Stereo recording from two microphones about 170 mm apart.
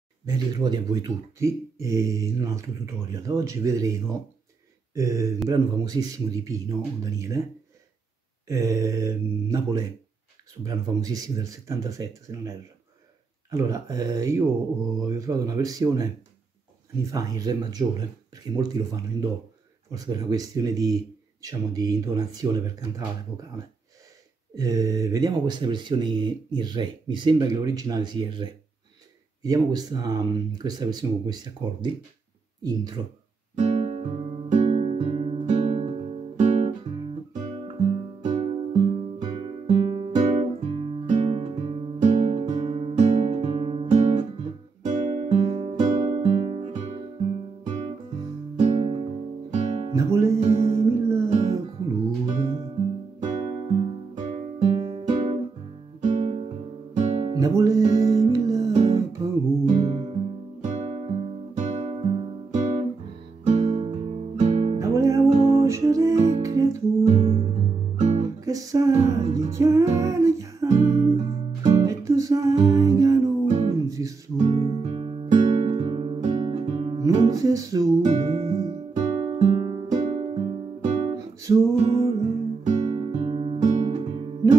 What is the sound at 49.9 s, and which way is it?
Music, 15° right (ahead or behind).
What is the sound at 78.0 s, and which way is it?
Music, 40° right (ahead or behind).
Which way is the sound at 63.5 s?
40° right (ahead or behind).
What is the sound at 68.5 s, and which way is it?
Music, 20° right (ahead or behind).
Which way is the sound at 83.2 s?
35° right (ahead or behind).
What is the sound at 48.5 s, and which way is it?
Music, 40° right (ahead or behind).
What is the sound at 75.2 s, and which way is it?
Music, 45° right (ahead or behind).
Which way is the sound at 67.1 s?
35° right (ahead or behind).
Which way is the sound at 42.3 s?
40° right (ahead or behind).